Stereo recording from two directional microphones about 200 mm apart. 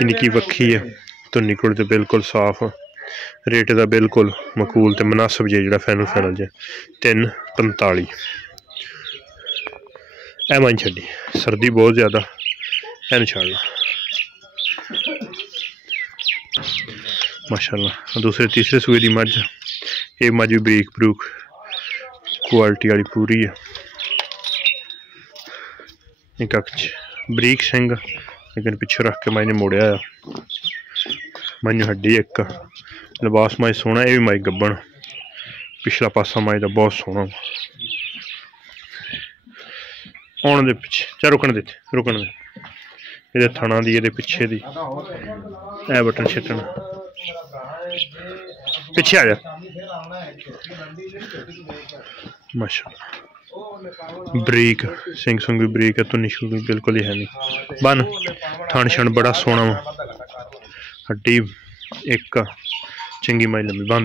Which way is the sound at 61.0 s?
5° left (ahead or behind).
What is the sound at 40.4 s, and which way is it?
Speech, centre (ahead or behind).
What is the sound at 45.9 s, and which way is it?
Speech, 5° left (ahead or behind).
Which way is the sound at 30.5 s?
90° left.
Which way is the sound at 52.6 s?
10° left (ahead or behind).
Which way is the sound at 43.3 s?
5° left (ahead or behind).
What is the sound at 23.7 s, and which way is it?
Coin, 40° left (ahead or behind).